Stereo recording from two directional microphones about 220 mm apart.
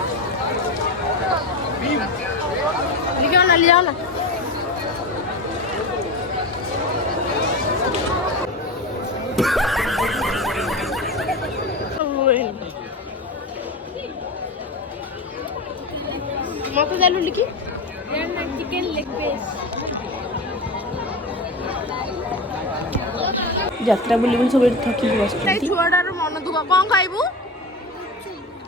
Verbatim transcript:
लिखो ना, ले जाओ ना। मत जालू लिखी चिकन लेग पीस यात्रा बुली बुली सब थकी बस छुआडार मन दुख कौन खाइबू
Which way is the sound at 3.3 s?
45° left (ahead or behind).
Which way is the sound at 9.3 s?
Centre (ahead or behind).